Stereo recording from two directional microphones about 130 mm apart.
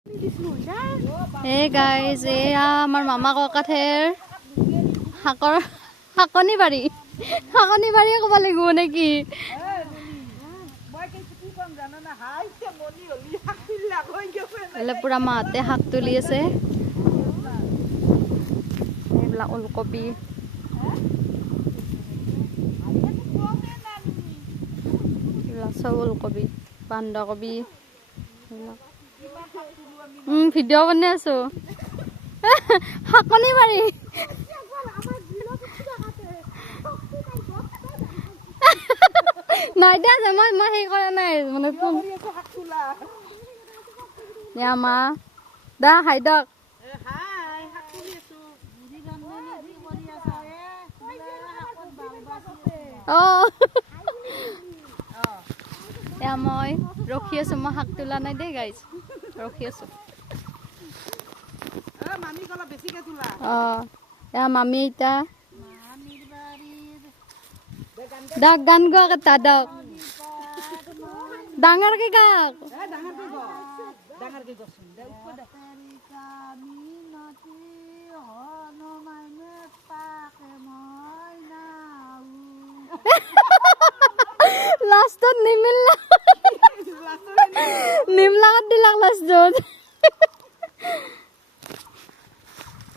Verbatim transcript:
এই গাইজ এয়া আমাৰ মামা ককাঠেৰ শাকৰ শাকনি বাৰী শাকনি বাৰীয়ে ক'ব লাগিব নেকি পুৰা মাহঁতে শাক তুলি আছে এইবিলাক ওলকবি এইবিলাক চব ওলকবি বন্ধাকবি উম ভিডিঅ' বনাই আছো শাকনি বাৰী নাই দিয়া আছে মই মই সেই কৰা নাই মানে মা দা হাই দক এয়া মই ৰখি আছো মই শাক তোলা নাই দেই গাইজ ৰখি আছো অ এয়া মামী এতিয়া ডাক গান গোৱা কথা দক ডাঙৰকে গাক লাষ্টত নিমিলা নিমলাত দিলাক লাষ্টত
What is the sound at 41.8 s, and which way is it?
Speech, 25° left (ahead or behind).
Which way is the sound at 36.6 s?
10° left (ahead or behind).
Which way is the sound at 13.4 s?
5° left (ahead or behind).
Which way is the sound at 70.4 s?
Centre (ahead or behind).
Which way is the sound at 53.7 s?
40° left (ahead or behind).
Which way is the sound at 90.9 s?
35° left (ahead or behind).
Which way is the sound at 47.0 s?
10° left (ahead or behind).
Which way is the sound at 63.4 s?
25° left (ahead or behind).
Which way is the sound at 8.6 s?
Centre (ahead or behind).